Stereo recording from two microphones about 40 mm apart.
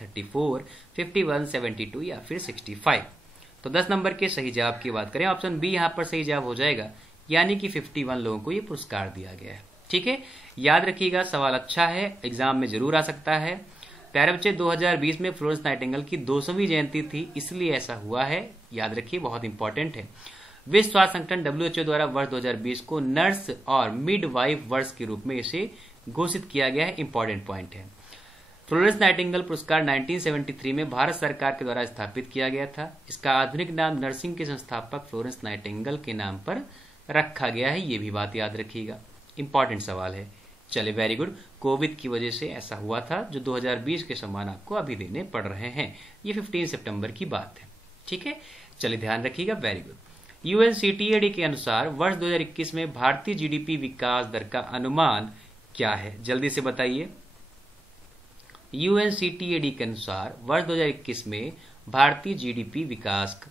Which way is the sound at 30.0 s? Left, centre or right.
Centre.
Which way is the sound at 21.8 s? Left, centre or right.
Centre.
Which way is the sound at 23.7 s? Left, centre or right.
Centre.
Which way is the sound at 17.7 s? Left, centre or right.
Right.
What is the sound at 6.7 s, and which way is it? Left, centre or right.
Speech, centre.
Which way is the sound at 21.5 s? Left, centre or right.
Centre.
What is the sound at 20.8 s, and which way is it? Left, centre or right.
Speech, right.